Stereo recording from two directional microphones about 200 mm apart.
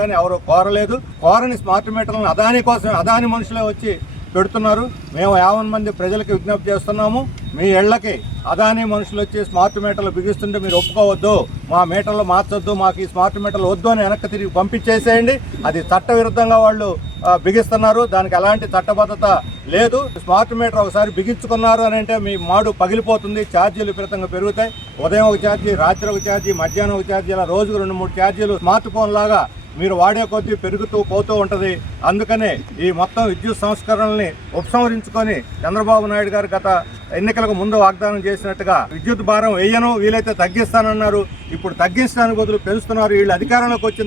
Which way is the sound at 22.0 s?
30° left (ahead or behind).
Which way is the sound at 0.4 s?
30° left (ahead or behind).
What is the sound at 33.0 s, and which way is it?
A man's voice, 10° left (ahead or behind).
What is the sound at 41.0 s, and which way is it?
A man's voice, 15° left (ahead or behind).